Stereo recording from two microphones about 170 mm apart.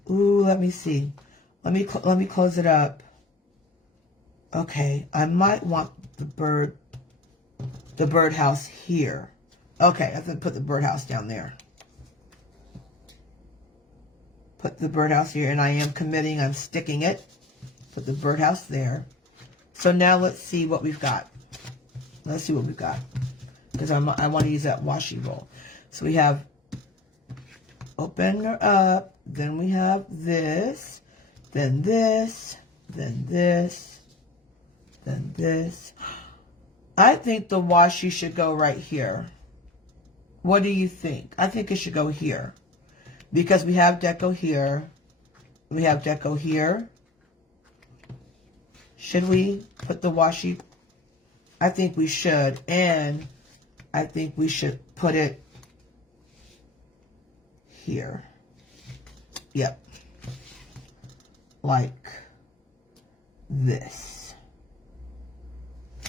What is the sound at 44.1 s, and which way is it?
Speech, 55° left (ahead or behind).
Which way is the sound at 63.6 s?
45° left (ahead or behind).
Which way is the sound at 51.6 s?
50° left (ahead or behind).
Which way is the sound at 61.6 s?
45° left (ahead or behind).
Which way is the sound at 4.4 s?
50° left (ahead or behind).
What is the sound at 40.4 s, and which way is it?
Speech, 45° left (ahead or behind).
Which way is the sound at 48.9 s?
50° left (ahead or behind).